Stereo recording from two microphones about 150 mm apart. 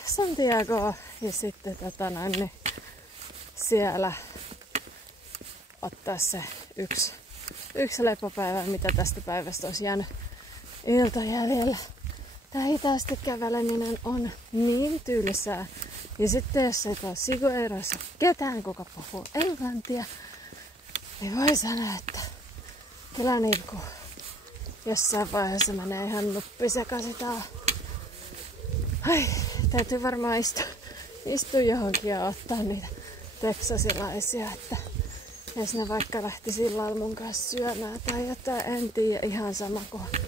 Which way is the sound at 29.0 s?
20° left (ahead or behind).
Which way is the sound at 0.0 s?
25° left (ahead or behind).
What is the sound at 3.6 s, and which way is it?
Speech, 20° left (ahead or behind).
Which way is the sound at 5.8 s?
20° left (ahead or behind).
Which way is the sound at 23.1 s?
25° left (ahead or behind).